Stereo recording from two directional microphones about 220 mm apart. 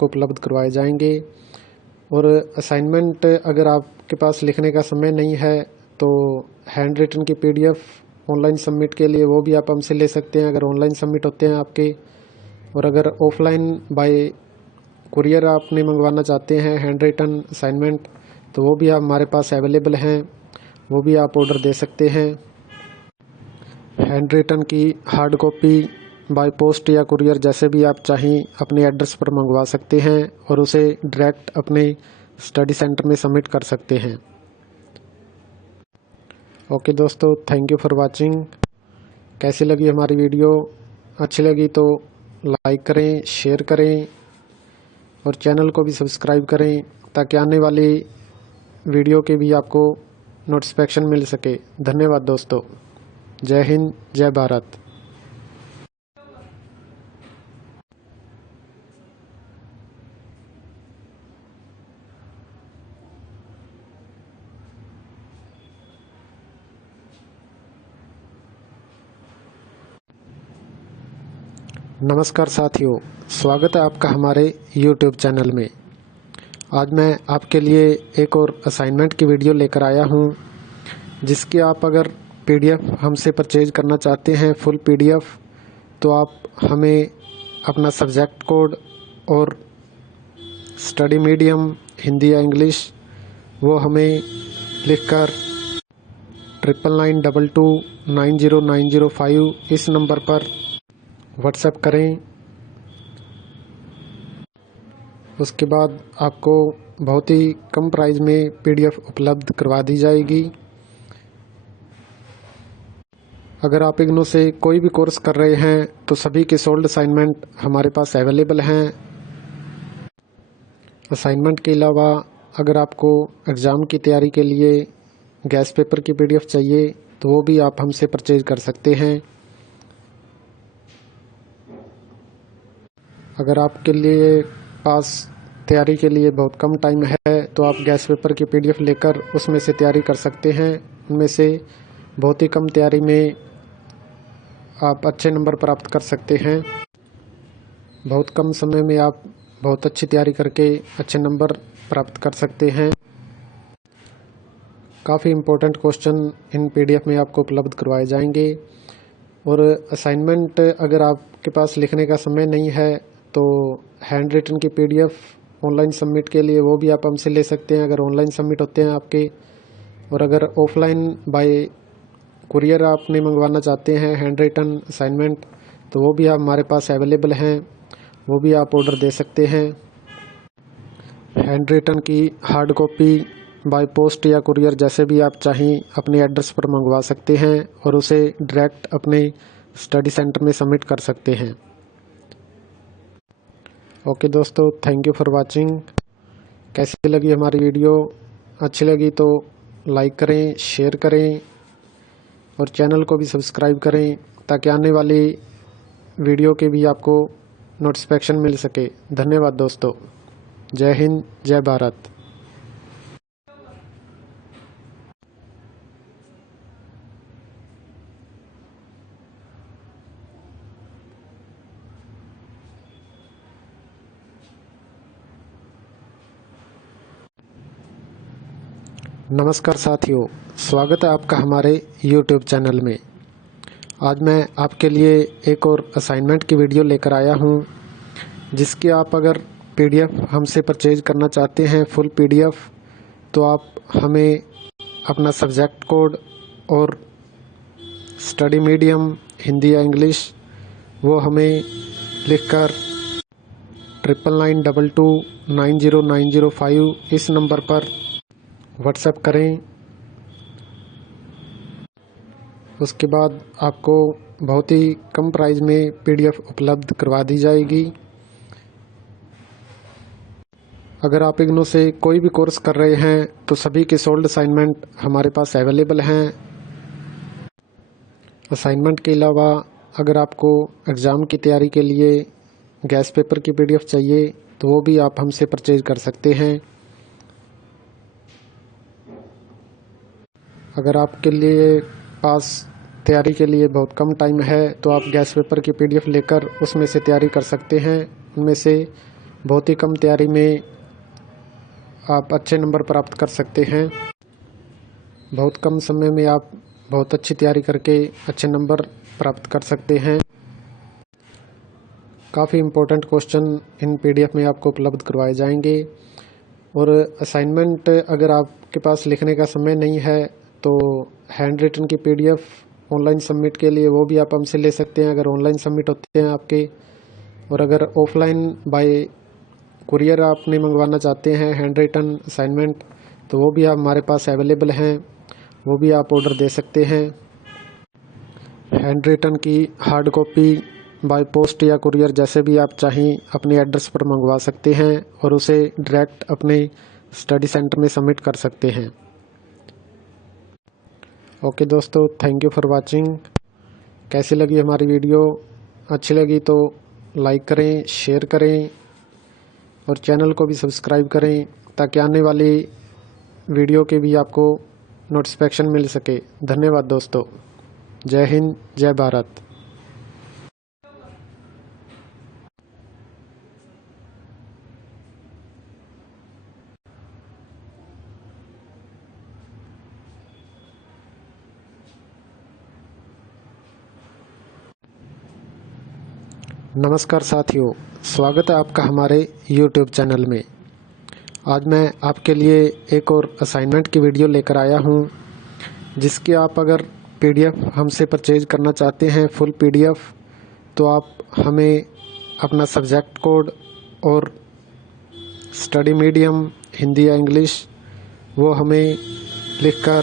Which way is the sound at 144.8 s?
40° right (ahead or behind).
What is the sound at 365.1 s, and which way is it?
A man's voice, 40° right (ahead or behind).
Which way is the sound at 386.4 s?
45° right (ahead or behind).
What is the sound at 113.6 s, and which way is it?
A man's voice, 45° right (ahead or behind).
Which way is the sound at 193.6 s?
40° right (ahead or behind).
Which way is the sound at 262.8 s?
40° right (ahead or behind).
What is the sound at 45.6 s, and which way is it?
Speech, 35° right (ahead or behind).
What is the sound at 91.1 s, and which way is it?
Speech, 50° right (ahead or behind).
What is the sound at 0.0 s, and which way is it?
A man's voice, 35° right (ahead or behind).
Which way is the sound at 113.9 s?
40° right (ahead or behind).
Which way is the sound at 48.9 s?
40° right (ahead or behind).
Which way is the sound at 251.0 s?
40° right (ahead or behind).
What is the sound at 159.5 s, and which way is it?
A man's voice, 35° right (ahead or behind).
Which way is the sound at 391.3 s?
45° right (ahead or behind).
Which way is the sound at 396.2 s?
45° right (ahead or behind).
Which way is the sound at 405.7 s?
45° right (ahead or behind).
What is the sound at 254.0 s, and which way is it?
Speech, 40° right (ahead or behind).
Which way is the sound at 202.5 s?
40° right (ahead or behind).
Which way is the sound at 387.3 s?
45° right (ahead or behind).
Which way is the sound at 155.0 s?
40° right (ahead or behind).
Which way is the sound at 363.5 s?
40° right (ahead or behind).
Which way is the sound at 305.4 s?
35° right (ahead or behind).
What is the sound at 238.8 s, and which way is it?
A man's voice, 45° right (ahead or behind).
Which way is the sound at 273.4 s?
40° right (ahead or behind).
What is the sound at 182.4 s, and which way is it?
Speech, 45° right (ahead or behind).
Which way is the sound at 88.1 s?
45° right (ahead or behind).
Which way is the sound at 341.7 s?
45° right (ahead or behind).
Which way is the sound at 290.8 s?
40° right (ahead or behind).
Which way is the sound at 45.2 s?
40° right (ahead or behind).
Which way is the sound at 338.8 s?
45° right (ahead or behind).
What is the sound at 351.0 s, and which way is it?
Speech, 40° right (ahead or behind).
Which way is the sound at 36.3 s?
40° right (ahead or behind).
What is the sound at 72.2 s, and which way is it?
Speech, 45° right (ahead or behind).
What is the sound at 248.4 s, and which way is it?
A man's voice, 45° right (ahead or behind).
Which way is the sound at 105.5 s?
40° right (ahead or behind).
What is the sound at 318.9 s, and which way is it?
Speech, 35° right (ahead or behind).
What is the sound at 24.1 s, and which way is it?
Speech, 45° right (ahead or behind).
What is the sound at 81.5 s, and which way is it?
Speech, 45° right (ahead or behind).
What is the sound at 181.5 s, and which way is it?
Speech, 45° right (ahead or behind).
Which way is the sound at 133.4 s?
40° right (ahead or behind).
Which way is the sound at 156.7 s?
40° right (ahead or behind).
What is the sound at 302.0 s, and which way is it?
Speech, 40° right (ahead or behind).